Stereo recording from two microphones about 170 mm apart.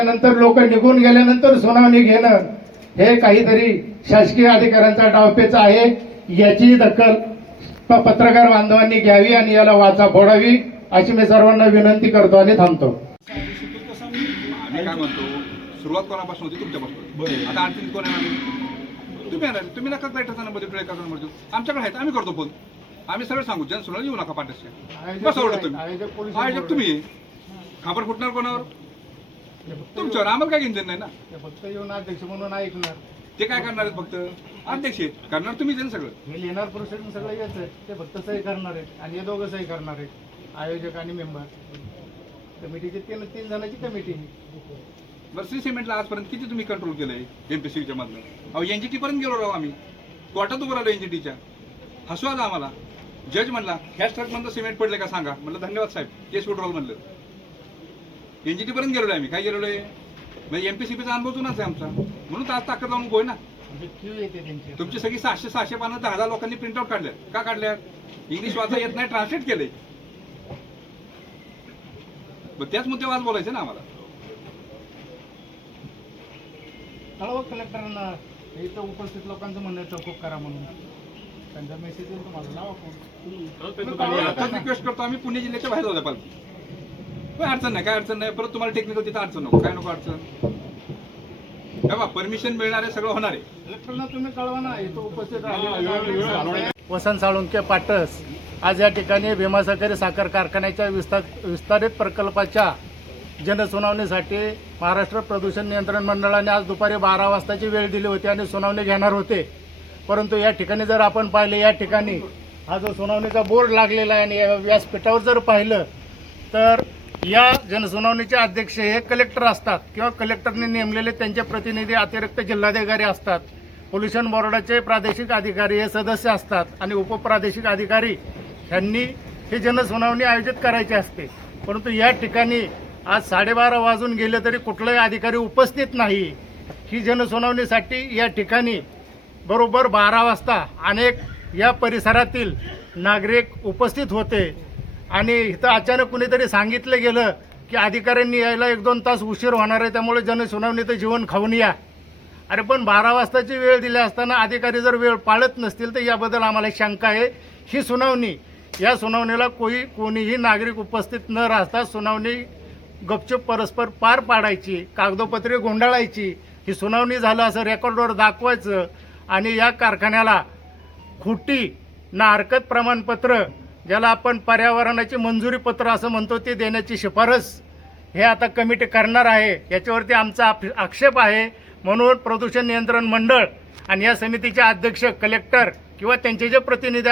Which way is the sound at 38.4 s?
5° left (ahead or behind).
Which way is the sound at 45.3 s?
5° left (ahead or behind).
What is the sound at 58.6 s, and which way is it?
Speech, 5° right (ahead or behind).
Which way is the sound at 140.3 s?
Centre (ahead or behind).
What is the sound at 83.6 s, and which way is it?
Speech, 5° left (ahead or behind).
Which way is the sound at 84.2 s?
5° right (ahead or behind).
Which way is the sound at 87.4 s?
5° right (ahead or behind).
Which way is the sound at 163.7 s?
5° right (ahead or behind).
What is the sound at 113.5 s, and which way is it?
A man's voice, 30° right (ahead or behind).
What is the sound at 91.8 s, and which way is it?
Speech, 5° right (ahead or behind).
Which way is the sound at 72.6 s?
5° right (ahead or behind).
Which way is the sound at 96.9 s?
15° right (ahead or behind).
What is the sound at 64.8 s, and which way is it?
Speech, 5° right (ahead or behind).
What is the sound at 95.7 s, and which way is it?
A man's voice, 15° left (ahead or behind).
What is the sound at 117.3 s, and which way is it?
A man's voice, 10° right (ahead or behind).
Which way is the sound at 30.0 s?
Centre (ahead or behind).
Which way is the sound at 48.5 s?
Centre (ahead or behind).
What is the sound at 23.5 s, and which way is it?
Speech, 5° left (ahead or behind).